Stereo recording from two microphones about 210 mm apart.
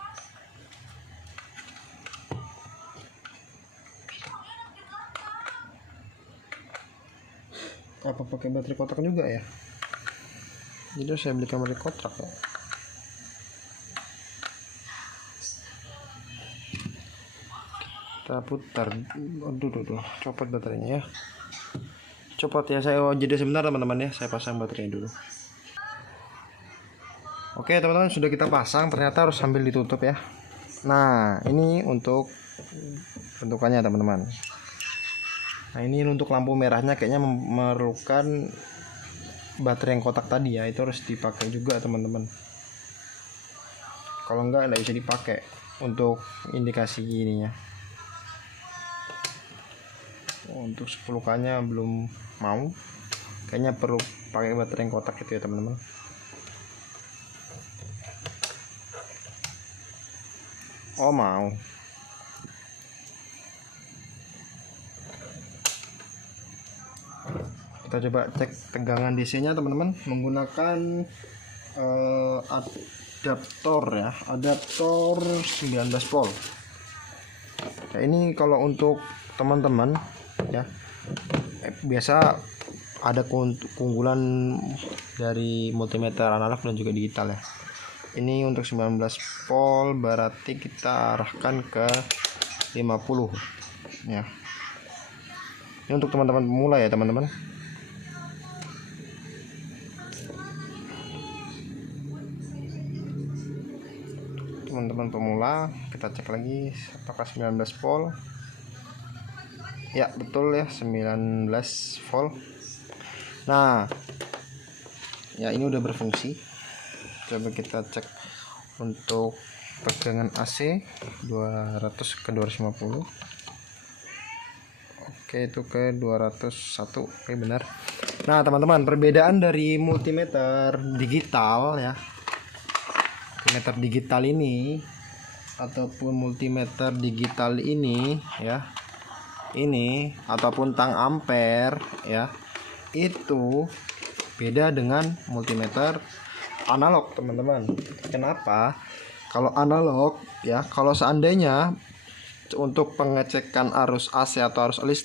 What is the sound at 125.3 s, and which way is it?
Speech, 50° left (ahead or behind).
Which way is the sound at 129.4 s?
30° left (ahead or behind).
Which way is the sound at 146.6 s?
40° left (ahead or behind).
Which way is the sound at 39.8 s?
55° left (ahead or behind).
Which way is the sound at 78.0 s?
55° left (ahead or behind).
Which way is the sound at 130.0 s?
55° left (ahead or behind).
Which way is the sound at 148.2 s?
55° left (ahead or behind).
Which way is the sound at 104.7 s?
40° left (ahead or behind).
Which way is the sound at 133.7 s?
35° left (ahead or behind).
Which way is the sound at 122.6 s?
60° left (ahead or behind).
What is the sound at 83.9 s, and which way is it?
Speech, 25° left (ahead or behind).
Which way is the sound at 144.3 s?
25° left (ahead or behind).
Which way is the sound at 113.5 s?
35° left (ahead or behind).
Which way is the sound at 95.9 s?
35° left (ahead or behind).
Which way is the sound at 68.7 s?
45° left (ahead or behind).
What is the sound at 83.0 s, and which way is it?
Speech, 35° left (ahead or behind).